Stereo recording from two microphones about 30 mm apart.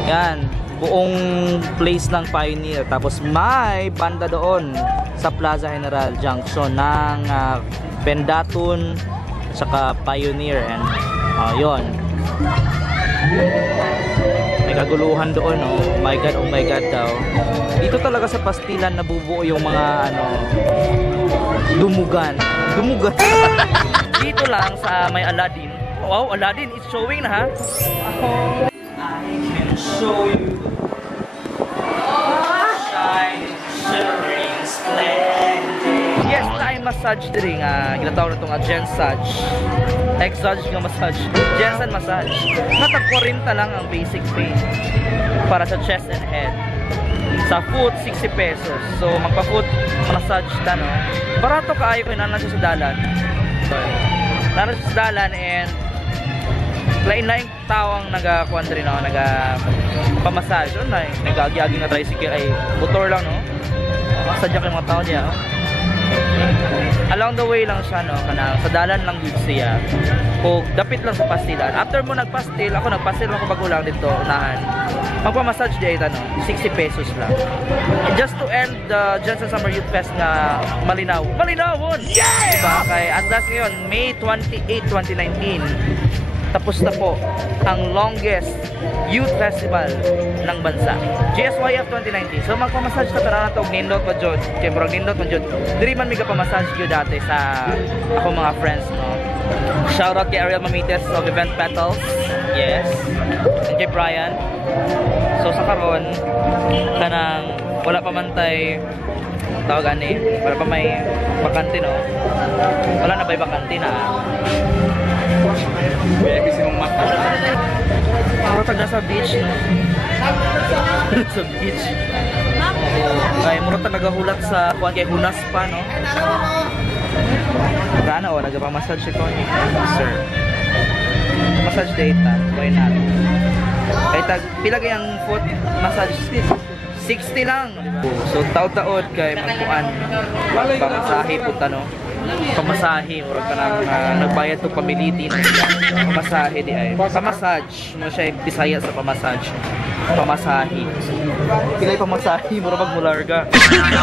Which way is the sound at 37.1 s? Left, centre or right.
Centre.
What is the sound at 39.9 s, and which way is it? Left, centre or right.
Speech, centre.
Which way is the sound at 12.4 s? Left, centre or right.
Left.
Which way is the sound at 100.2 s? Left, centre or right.
Right.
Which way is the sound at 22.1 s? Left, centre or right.
Centre.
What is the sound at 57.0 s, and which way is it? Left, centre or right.
Speech, centre.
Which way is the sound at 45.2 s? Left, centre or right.
Centre.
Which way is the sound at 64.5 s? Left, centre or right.
Right.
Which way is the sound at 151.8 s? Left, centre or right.
Centre.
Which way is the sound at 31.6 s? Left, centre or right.
Centre.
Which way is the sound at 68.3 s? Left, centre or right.
Centre.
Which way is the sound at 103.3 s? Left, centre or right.
Centre.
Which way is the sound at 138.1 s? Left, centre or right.
Centre.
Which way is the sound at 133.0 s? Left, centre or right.
Left.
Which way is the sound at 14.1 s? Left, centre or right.
Centre.